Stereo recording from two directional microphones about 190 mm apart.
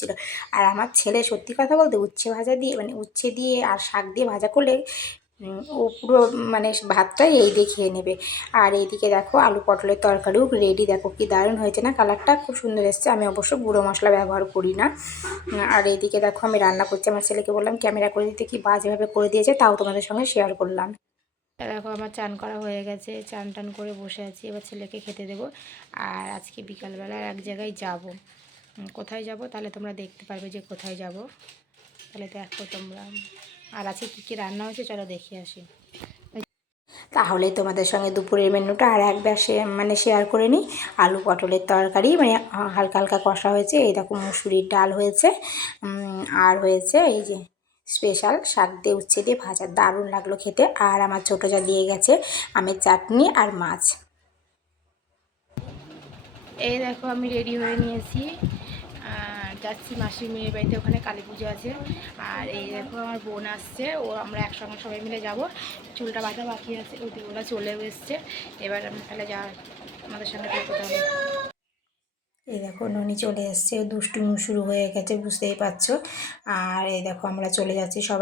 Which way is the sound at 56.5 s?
5° left (ahead or behind).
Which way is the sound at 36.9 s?
20° left (ahead or behind).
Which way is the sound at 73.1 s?
15° left (ahead or behind).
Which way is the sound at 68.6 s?
5° left (ahead or behind).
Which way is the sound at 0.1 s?
20° left (ahead or behind).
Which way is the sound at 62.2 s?
5° left (ahead or behind).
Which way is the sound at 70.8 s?
30° left (ahead or behind).